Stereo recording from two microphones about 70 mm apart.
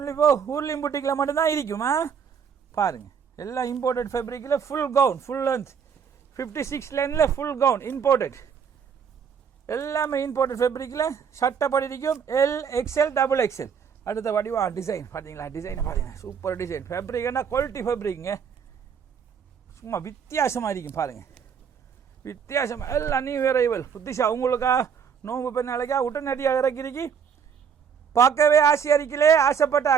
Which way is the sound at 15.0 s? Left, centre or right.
Left.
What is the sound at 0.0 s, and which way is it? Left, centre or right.
Speech, left.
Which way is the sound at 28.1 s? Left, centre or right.
Left.